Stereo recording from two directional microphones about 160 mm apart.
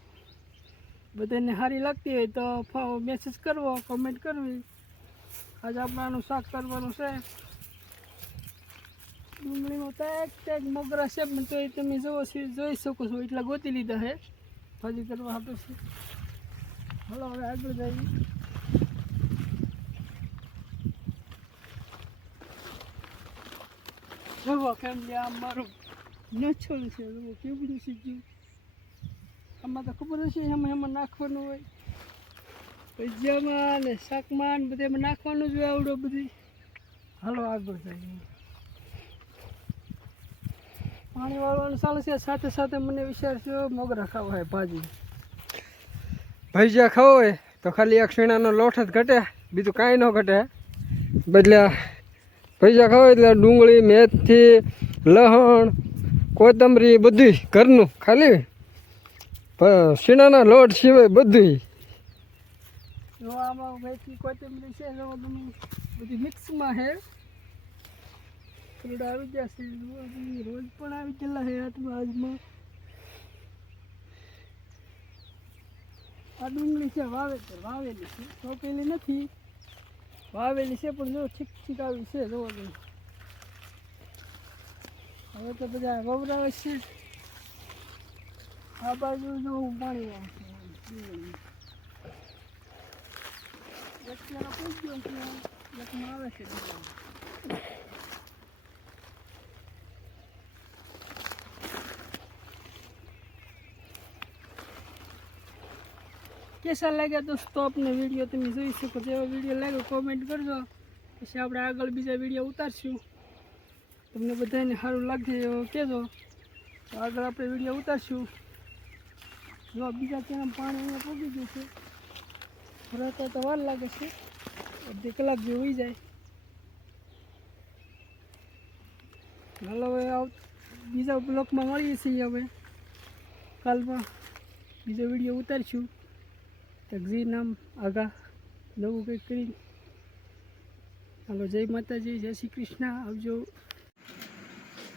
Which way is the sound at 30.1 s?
30° left (ahead or behind).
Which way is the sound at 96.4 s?
25° left (ahead or behind).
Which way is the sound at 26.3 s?
75° right (ahead or behind).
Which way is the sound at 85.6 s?
50° right (ahead or behind).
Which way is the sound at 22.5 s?
25° left (ahead or behind).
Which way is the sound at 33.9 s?
55° left (ahead or behind).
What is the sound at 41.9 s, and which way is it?
Speech, 15° right (ahead or behind).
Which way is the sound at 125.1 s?
40° right (ahead or behind).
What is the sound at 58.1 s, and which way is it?
A man's voice, 10° left (ahead or behind).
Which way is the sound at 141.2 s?
10° right (ahead or behind).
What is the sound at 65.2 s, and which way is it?
Speech, 25° left (ahead or behind).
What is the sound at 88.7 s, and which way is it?
Speech, 10° right (ahead or behind).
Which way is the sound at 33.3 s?
75° left (ahead or behind).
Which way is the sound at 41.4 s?
35° right (ahead or behind).